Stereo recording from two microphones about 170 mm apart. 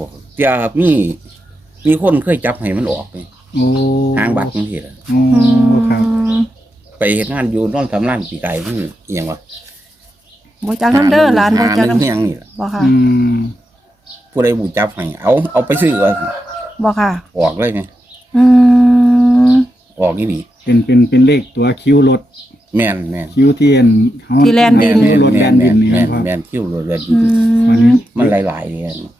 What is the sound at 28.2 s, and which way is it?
Speech, 10° right (ahead or behind).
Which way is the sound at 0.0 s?
10° right (ahead or behind).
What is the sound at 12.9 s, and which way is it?
Mantra, 70° left (ahead or behind).